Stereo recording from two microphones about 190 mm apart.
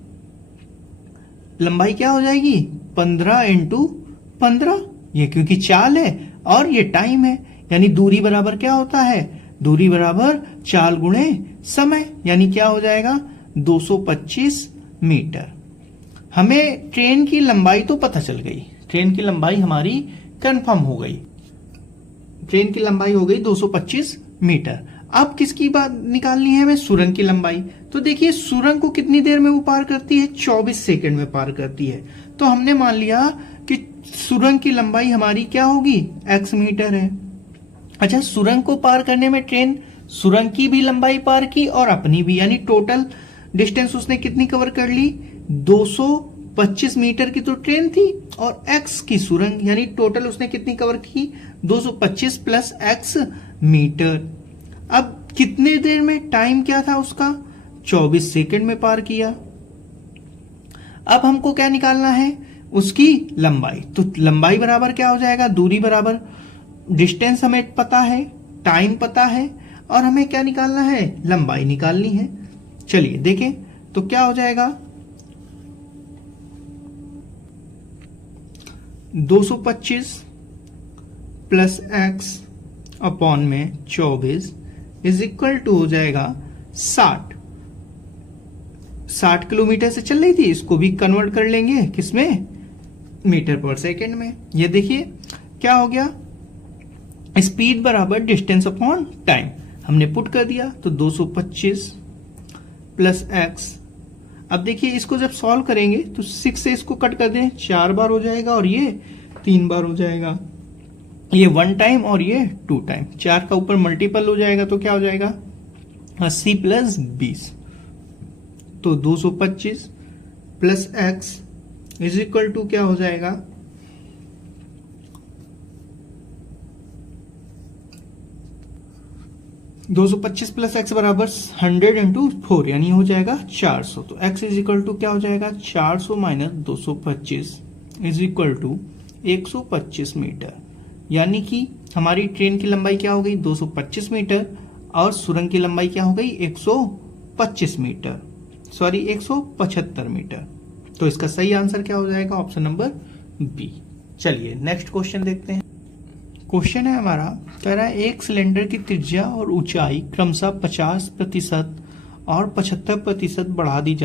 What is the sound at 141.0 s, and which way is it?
Speech, 35° left (ahead or behind).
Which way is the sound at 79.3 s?
50° left (ahead or behind).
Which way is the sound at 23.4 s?
35° left (ahead or behind).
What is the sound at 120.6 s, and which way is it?
A woman's voice, 50° left (ahead or behind).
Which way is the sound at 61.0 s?
45° left (ahead or behind).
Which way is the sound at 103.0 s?
40° left (ahead or behind).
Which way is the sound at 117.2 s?
40° left (ahead or behind).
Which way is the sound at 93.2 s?
60° left (ahead or behind).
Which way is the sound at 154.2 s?
20° left (ahead or behind).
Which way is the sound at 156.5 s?
45° left (ahead or behind).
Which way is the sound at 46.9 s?
40° left (ahead or behind).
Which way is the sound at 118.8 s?
40° left (ahead or behind).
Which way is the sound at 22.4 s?
30° left (ahead or behind).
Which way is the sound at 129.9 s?
40° left (ahead or behind).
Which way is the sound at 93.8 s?
55° left (ahead or behind).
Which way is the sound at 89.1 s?
45° left (ahead or behind).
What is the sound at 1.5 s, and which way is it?
A woman's voice, 45° left (ahead or behind).